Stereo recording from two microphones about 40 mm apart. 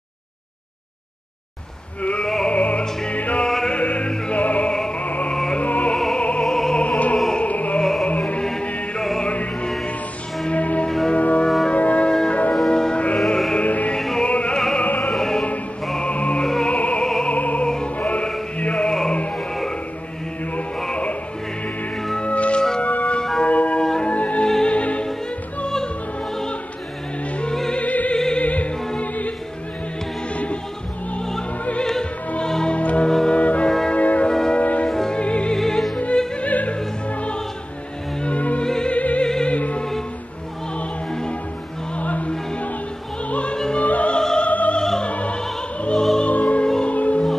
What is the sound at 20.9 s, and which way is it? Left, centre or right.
Music, left.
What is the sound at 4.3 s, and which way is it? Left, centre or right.
Opera, left.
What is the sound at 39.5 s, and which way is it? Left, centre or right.
Music, left.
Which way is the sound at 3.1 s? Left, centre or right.
Left.